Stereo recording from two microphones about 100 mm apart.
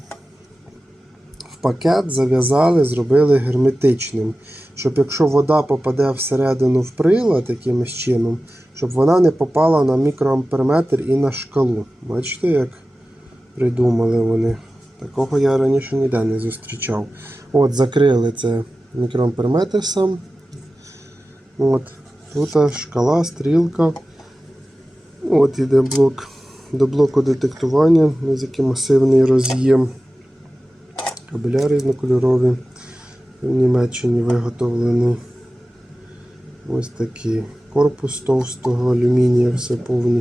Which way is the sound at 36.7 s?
10° right (ahead or behind).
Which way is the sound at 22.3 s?
5° right (ahead or behind).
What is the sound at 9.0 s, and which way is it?
Speech, 5° right (ahead or behind).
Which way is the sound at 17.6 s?
45° right (ahead or behind).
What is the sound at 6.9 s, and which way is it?
Speech, 10° right (ahead or behind).